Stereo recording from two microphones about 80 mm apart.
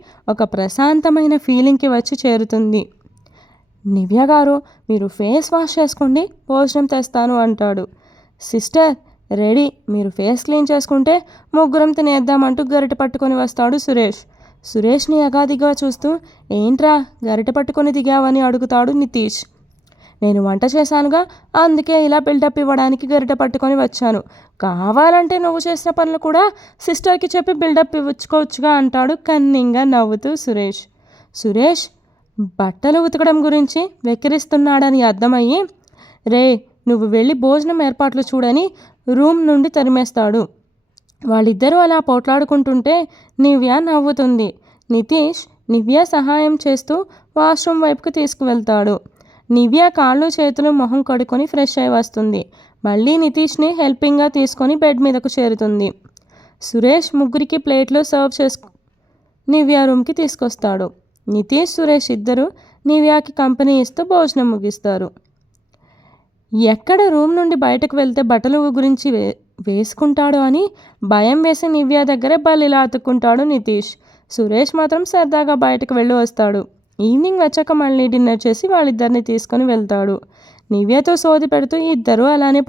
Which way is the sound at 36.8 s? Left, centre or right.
Left.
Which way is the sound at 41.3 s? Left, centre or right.
Left.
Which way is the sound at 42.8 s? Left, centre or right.
Left.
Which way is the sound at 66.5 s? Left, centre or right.
Left.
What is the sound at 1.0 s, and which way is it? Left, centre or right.
Speech, left.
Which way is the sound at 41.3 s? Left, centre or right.
Left.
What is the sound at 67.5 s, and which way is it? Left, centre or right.
A woman's voice, left.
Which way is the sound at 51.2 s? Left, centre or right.
Left.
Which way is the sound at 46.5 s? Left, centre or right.
Left.